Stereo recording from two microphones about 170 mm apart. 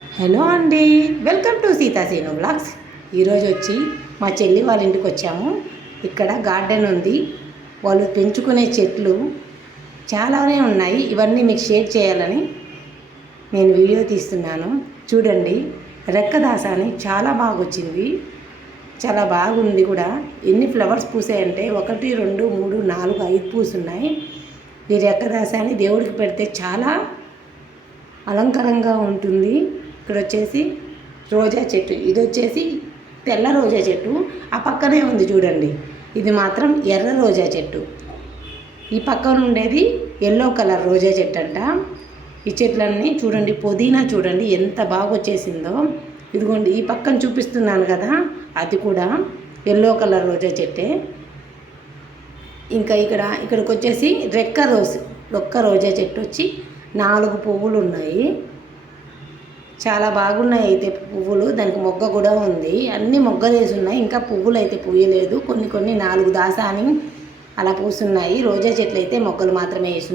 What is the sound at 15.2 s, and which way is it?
A woman's voice, 15° right (ahead or behind).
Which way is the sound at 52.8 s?
15° right (ahead or behind).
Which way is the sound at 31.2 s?
20° right (ahead or behind).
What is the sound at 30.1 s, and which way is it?
A woman's voice, 15° right (ahead or behind).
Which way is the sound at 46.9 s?
15° right (ahead or behind).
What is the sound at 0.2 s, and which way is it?
A woman's voice, 20° right (ahead or behind).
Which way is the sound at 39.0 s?
15° right (ahead or behind).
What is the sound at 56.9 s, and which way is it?
A woman's voice, 15° right (ahead or behind).